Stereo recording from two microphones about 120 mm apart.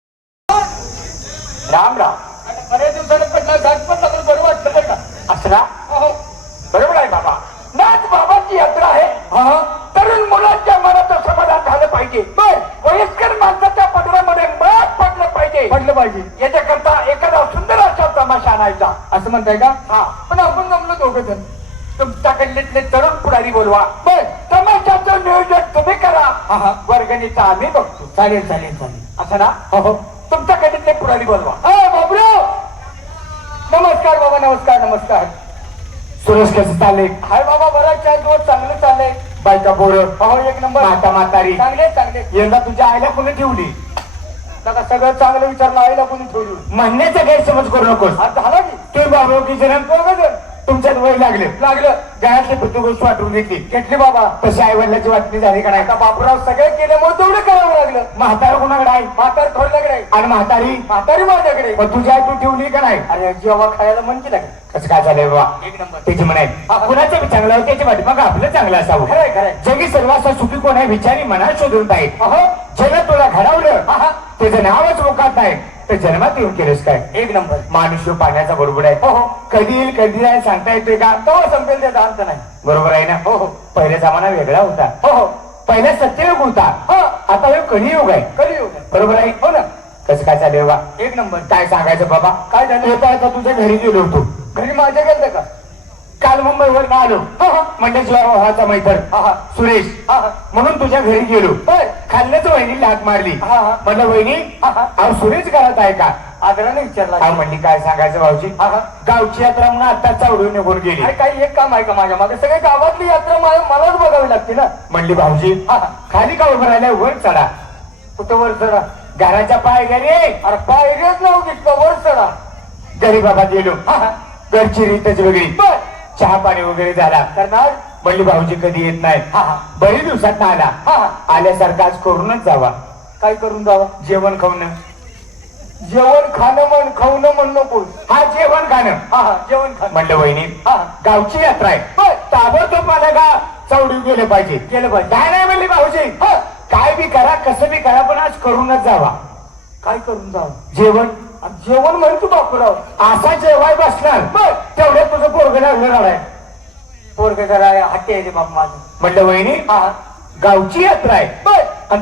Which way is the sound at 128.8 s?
50° left (ahead or behind).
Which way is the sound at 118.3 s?
50° left (ahead or behind).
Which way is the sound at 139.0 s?
55° left (ahead or behind).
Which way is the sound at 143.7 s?
55° left (ahead or behind).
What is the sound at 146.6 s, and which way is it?
Speech, 50° left (ahead or behind).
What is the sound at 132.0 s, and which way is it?
Speech, 60° left (ahead or behind).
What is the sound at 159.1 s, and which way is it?
A man's voice, 45° left (ahead or behind).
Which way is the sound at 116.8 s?
45° left (ahead or behind).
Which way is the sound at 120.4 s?
50° left (ahead or behind).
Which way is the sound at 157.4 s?
40° left (ahead or behind).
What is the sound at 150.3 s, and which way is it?
Speech, 50° left (ahead or behind).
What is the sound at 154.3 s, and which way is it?
Speech, 45° left (ahead or behind).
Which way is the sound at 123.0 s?
45° left (ahead or behind).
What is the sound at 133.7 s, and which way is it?
A man's voice, 40° left (ahead or behind).